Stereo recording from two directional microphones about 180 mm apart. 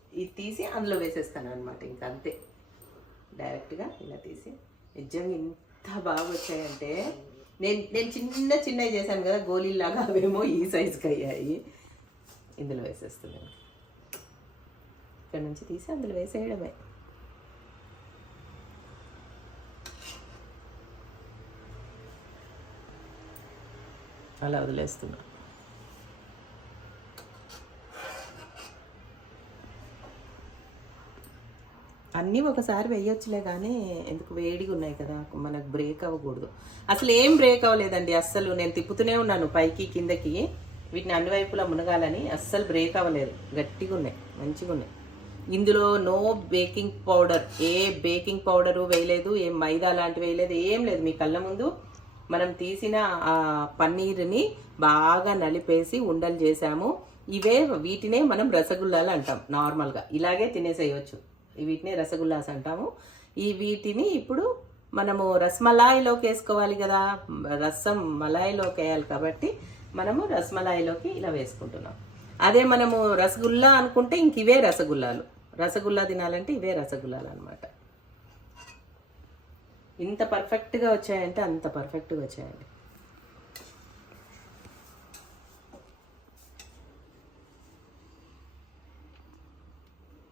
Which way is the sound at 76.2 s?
15° right (ahead or behind).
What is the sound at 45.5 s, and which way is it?
Speech, 25° right (ahead or behind).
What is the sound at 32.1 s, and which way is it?
A woman's voice, 35° right (ahead or behind).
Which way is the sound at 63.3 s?
25° right (ahead or behind).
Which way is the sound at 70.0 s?
Centre (ahead or behind).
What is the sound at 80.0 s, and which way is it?
A woman's voice, centre (ahead or behind).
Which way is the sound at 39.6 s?
Centre (ahead or behind).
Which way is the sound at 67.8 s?
30° right (ahead or behind).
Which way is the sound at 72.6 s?
20° right (ahead or behind).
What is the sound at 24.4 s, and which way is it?
Speech, 35° right (ahead or behind).